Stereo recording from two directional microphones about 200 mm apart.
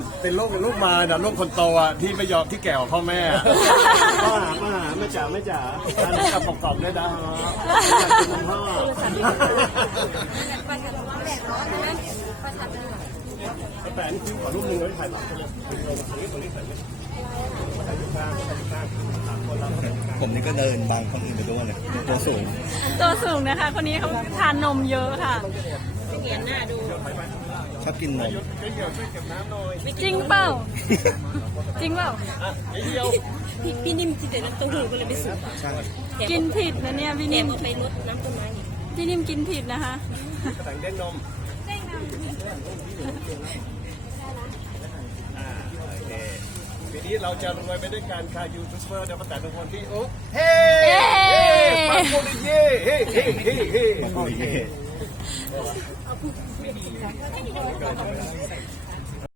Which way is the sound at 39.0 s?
Centre (ahead or behind).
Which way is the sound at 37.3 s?
50° right (ahead or behind).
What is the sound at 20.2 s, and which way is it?
A man's voice, 45° left (ahead or behind).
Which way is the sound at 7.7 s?
Centre (ahead or behind).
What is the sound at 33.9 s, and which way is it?
Speech, 45° right (ahead or behind).